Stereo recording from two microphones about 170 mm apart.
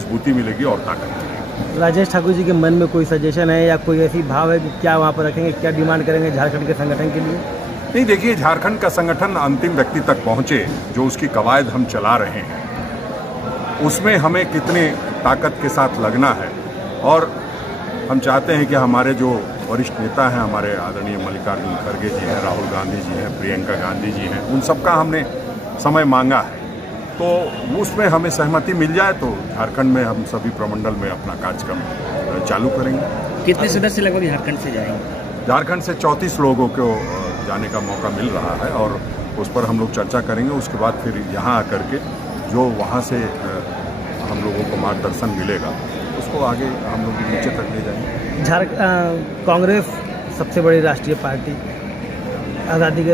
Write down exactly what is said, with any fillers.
मजबूती मिलेगी और ताकत मिलेगी। राजेश ठाकुर जी के मन में कोई सजेशन है या कोई ऐसी भाव है कि क्या वहाँ पर रखेंगे, क्या डिमांड करेंगे झारखंड के संगठन के लिए? नहीं, देखिए, झारखंड का संगठन अंतिम व्यक्ति तक पहुँचे, जो उसकी कवायद हम चला रहे हैं, उसमें हमें कितने ताकत के साथ लगना है। और हम चाहते हैं कि हमारे जो वरिष्ठ नेता हैं, हमारे आदरणीय मल्लिकार्जुन खड़गे जी हैं, राहुल गांधी जी हैं, प्रियंका गांधी जी हैं, उन सबका हमने समय मांगा है, तो उसमें हमें सहमति मिल जाए तो झारखंड में हम सभी प्रमंडल में अपना कार्यक्रम चालू करेंगे। कितने सदस्य लगभग झारखंड से जाएंगे? झारखंड से चौंतीस लोगों को जाने का मौका मिल रहा है और उस पर हम लोग चर्चा करेंगे। उसके बाद फिर यहाँ आकर के जो वहाँ से हम लोगों को मार्गदर्शन मिलेगा उसको आगे हम लोग नीचे तक ले जाएंगे। झारखंड कांग्रेस सबसे बड़ी राष्ट्रीय पार्टी, आज़ादी के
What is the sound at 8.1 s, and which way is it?
Speech, centre (ahead or behind).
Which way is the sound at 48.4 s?
15° right (ahead or behind).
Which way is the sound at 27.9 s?
15° left (ahead or behind).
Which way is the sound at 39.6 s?
5° left (ahead or behind).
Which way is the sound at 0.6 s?
10° left (ahead or behind).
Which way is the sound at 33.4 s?
65° left (ahead or behind).